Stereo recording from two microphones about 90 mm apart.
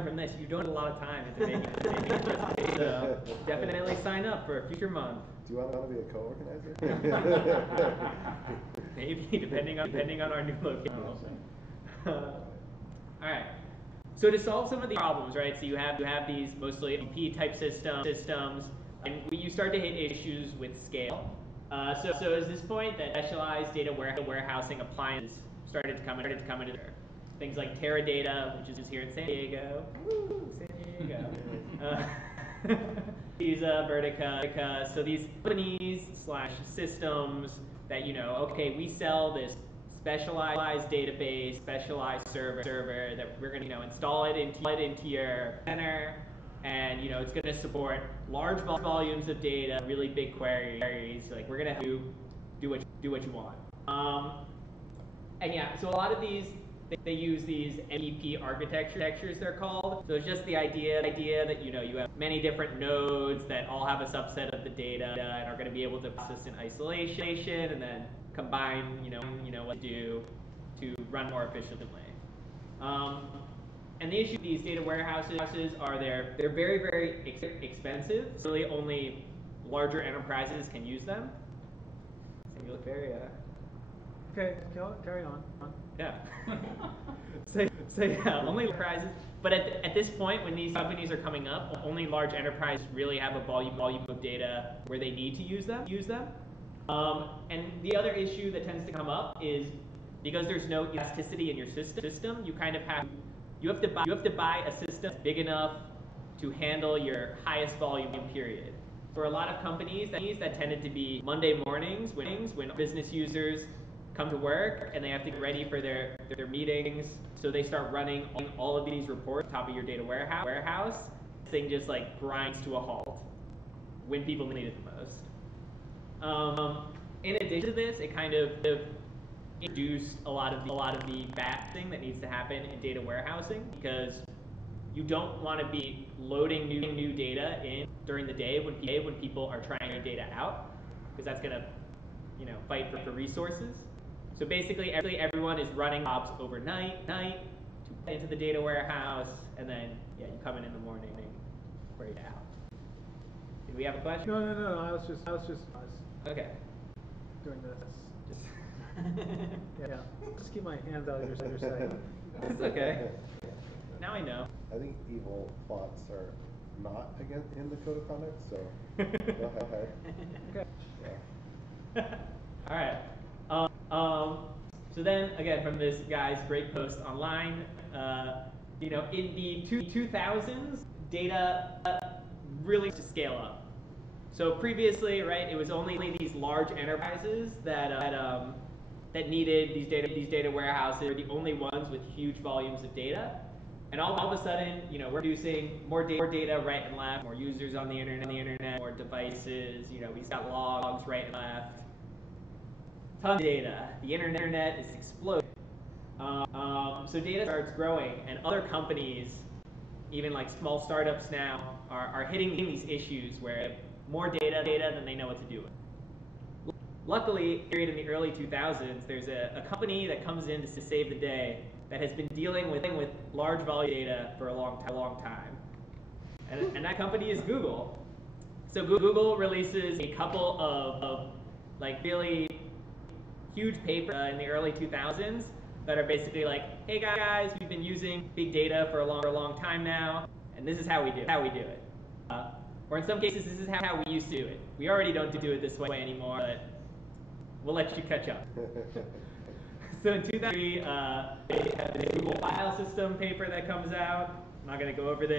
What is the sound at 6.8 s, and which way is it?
Speech, 30° right (ahead or behind).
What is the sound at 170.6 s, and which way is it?
Speech, 20° left (ahead or behind).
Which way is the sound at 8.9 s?
20° right (ahead or behind).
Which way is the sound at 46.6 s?
15° right (ahead or behind).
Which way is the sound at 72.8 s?
15° right (ahead or behind).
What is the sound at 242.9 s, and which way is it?
A man's voice, 20° right (ahead or behind).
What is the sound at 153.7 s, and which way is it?
Speech, 15° right (ahead or behind).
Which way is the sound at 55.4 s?
15° right (ahead or behind).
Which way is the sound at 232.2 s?
20° right (ahead or behind).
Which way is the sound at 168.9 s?
20° right (ahead or behind).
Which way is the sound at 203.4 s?
20° right (ahead or behind).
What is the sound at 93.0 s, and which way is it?
A man's voice, 15° right (ahead or behind).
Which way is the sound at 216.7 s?
20° right (ahead or behind).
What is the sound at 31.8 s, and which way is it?
Speech, 20° right (ahead or behind).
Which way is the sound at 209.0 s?
20° right (ahead or behind).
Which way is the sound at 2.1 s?
15° right (ahead or behind).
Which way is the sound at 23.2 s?
15° right (ahead or behind).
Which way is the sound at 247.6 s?
20° right (ahead or behind).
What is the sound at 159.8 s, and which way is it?
Speech, 20° left (ahead or behind).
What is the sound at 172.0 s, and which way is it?
Speech, 15° right (ahead or behind).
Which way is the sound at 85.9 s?
20° right (ahead or behind).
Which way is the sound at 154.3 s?
15° left (ahead or behind).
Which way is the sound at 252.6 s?
20° right (ahead or behind).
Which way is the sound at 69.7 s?
15° right (ahead or behind).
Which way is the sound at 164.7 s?
30° right (ahead or behind).